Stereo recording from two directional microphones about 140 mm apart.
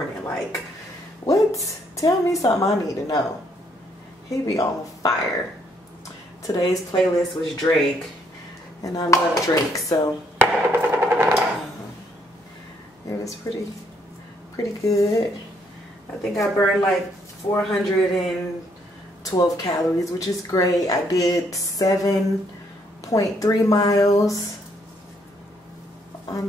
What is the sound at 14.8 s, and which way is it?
Speech, 25° left (ahead or behind).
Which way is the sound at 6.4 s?
25° left (ahead or behind).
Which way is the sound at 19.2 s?
25° left (ahead or behind).